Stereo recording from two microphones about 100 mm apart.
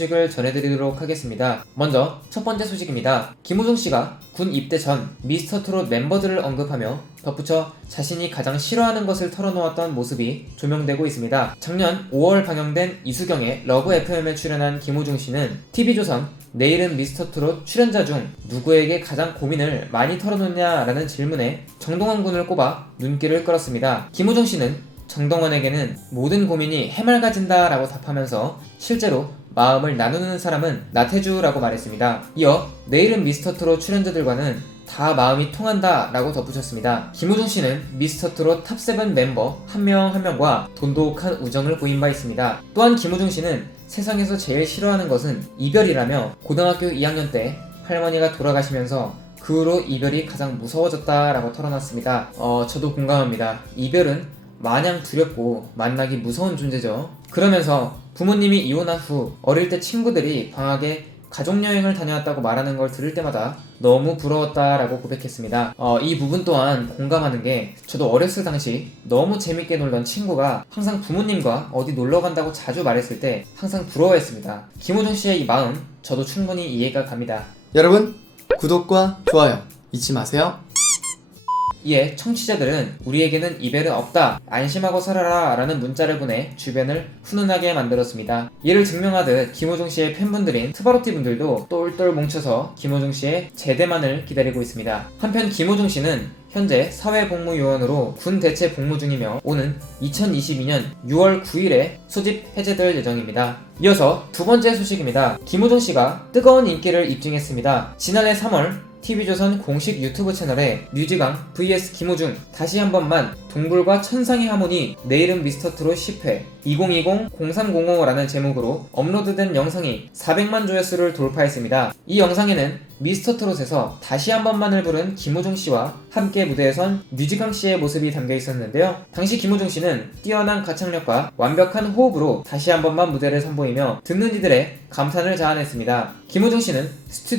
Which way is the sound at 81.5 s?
Centre (ahead or behind).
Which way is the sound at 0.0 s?
30° left (ahead or behind).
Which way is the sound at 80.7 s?
Centre (ahead or behind).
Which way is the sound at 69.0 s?
30° left (ahead or behind).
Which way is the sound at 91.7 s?
30° left (ahead or behind).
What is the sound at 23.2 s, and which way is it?
Speech, 30° left (ahead or behind).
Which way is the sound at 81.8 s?
30° left (ahead or behind).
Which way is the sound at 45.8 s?
35° left (ahead or behind).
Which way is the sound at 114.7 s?
30° left (ahead or behind).